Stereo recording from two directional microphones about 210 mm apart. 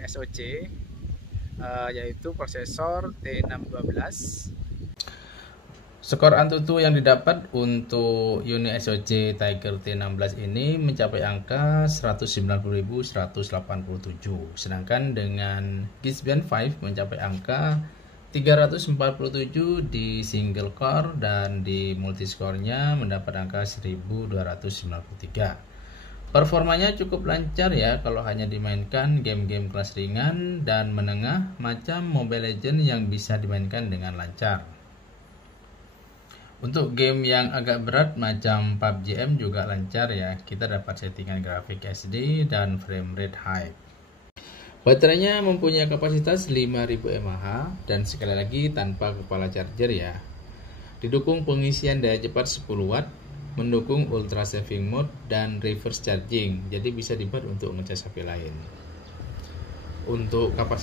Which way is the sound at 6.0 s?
50° left (ahead or behind).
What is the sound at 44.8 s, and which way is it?
Speech, 45° left (ahead or behind).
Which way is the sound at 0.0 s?
5° right (ahead or behind).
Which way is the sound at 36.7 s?
50° left (ahead or behind).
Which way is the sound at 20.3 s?
50° left (ahead or behind).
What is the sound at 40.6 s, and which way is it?
Speech, 50° left (ahead or behind).